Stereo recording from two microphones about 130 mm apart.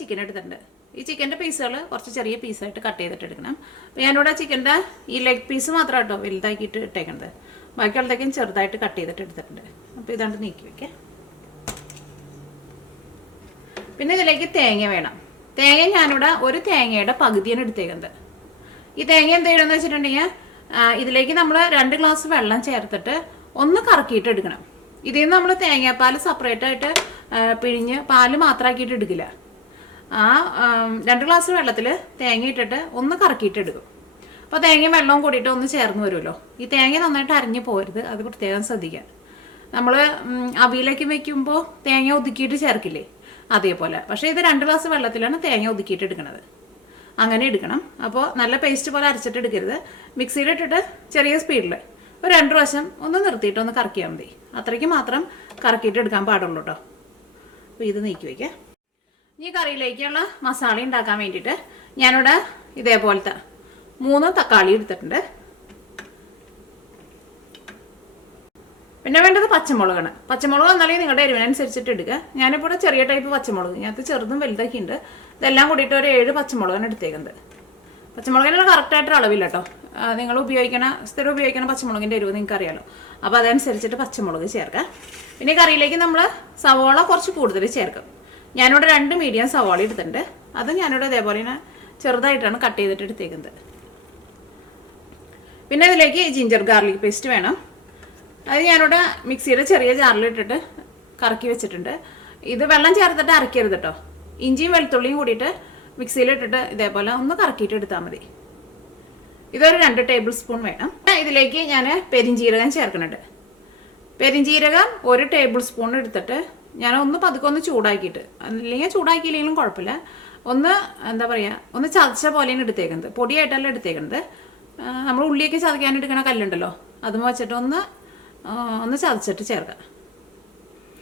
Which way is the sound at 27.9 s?
45° left (ahead or behind).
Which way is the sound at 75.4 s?
30° left (ahead or behind).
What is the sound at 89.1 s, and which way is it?
A woman's voice, 35° left (ahead or behind).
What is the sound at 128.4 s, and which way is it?
A woman's voice, 45° left (ahead or behind).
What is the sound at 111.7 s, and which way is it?
A woman's voice, 30° left (ahead or behind).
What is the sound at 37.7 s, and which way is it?
A woman's voice, 45° left (ahead or behind).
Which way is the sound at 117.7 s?
40° left (ahead or behind).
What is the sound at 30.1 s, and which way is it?
A woman's voice, 35° left (ahead or behind).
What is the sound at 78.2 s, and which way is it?
A woman's voice, 35° left (ahead or behind).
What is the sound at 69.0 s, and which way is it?
A woman's voice, 35° left (ahead or behind).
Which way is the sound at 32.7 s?
35° left (ahead or behind).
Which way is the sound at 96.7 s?
45° left (ahead or behind).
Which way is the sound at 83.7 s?
50° left (ahead or behind).